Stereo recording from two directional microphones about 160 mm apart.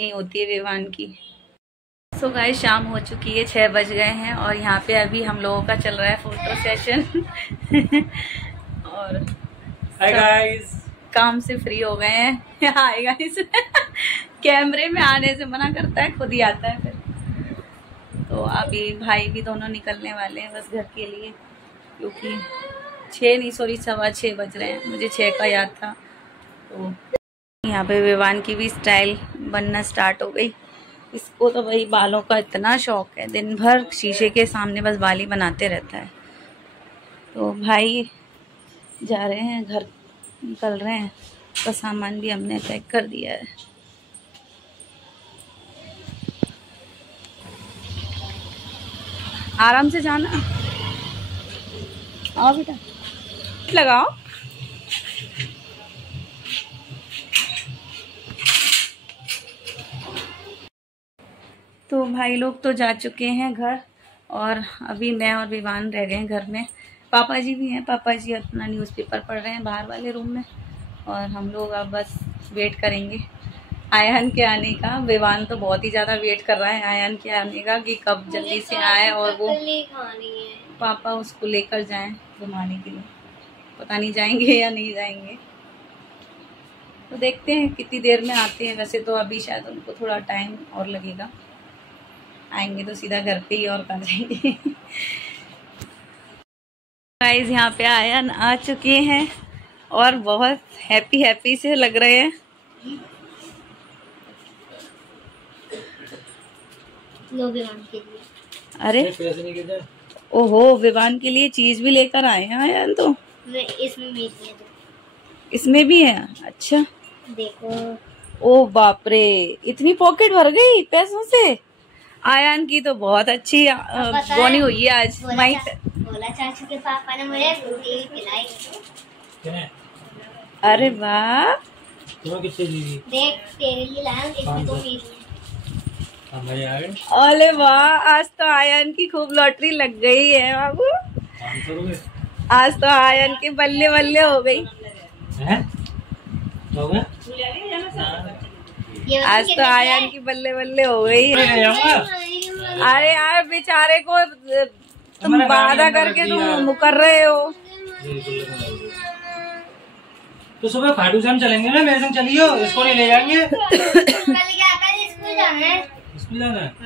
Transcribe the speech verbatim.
नहीं होती है विवान की। सो so गाइस शाम हो चुकी है, छः बज गए हैं और यहाँ पे अभी हम लोगों का चल रहा है फोटो सेशन और हाय गाइस काम से फ्री हो गए हैं। हाय गाइस कैमरे में आने से मना करता है, खुद ही आता है फिर। तो अभी भाई भी दोनों निकलने वाले हैं बस घर के लिए, क्योंकि छः नहीं सॉरी सवा छः बज रहे हैं, मुझे छः का याद था। तो यहाँ पे विवान की भी स्टाइल बनना स्टार्ट हो गई। इसको तो भाई बालों का इतना शौक है, दिन भर शीशे के सामने बस बाल ही बनाते रहता है। तो भाई जा रहे हैं घर, निकल रहे हैं, उसका सामान भी हमने पैक कर दिया है। आराम से जाना, आओ बेटा लगाओ। तो भाई लोग तो जा चुके हैं घर और अभी मैं और विवान रह गए हैं घर में। पापा जी भी हैं, पापा जी अपना न्यूज़पेपर पढ़ रहे हैं बाहर वाले रूम में और हम लोग अब बस वेट करेंगे आयान के आने का। विवान तो बहुत ही ज़्यादा वेट कर रहा है आयान के आने का कि कब जल्दी से आए और वो पापा उसको लेकर जाएं घुमाने के लिए। पता नहीं जाएंगे या नहीं जाएंगे, तो देखते हैं कितनी देर में आते हैं। वैसे तो अभी शायद उनको थोड़ा टाइम और लगेगा, आएंगे तो सीधा घर पे ही और कहाँ जाएंगे। गाइस यहाँ पे आयान आ चुके हैं और बहुत हैप्पी हैप्पी से लग रहे हैं। विवान के लिए, अरे ओहो विवान के लिए चीज भी लेकर आए हैं आयान। तो इसमें भी है, इसमें भी है। अच्छा देखो, ओ बाप रे इतनी पॉकेट भर गई पैसों से। आयान की तो बहुत अच्छी बोनी हुई है आज। बोला, चा, बोला चाचू के पापा ने मुझे रोटी खिलाई। अरे वाह, देख तेरे लिए लाया, इसमें तो मेरी है। अरे वाह, आज तो आयान की खूब लॉटरी लग गई है बाबू। आज तो आयान के बल्ले बल्ले हो गई। आज तो आयान की बल्ले बल्ले हो गई। अरे यार बेचारे को तुम वादा करके तुम मुकर रहे हो। तो सुबह खाटू श्याम चलेंगे ना, मेरे संग चलियो, इसको नहीं ले जाएंगे। स्कूल जाना है, स्कूल जाना है।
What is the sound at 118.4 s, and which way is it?
Speech, 35° left (ahead or behind).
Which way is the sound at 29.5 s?
15° left (ahead or behind).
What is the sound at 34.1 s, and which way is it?
A woman's voice, 10° left (ahead or behind).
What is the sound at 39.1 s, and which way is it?
A woman's voice, 15° left (ahead or behind).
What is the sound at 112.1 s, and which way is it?
Speech, 40° left (ahead or behind).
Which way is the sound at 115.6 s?
55° left (ahead or behind).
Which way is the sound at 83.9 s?
10° left (ahead or behind).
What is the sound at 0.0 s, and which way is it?
A woman's voice, 5° left (ahead or behind).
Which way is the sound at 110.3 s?
55° left (ahead or behind).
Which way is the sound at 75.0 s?
20° left (ahead or behind).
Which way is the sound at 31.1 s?
30° left (ahead or behind).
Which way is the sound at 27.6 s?
Centre (ahead or behind).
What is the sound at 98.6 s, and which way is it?
A woman's voice, 10° left (ahead or behind).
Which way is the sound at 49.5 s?
5° left (ahead or behind).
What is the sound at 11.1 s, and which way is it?
A woman's voice, 15° left (ahead or behind).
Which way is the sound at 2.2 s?
Centre (ahead or behind).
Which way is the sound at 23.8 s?
Centre (ahead or behind).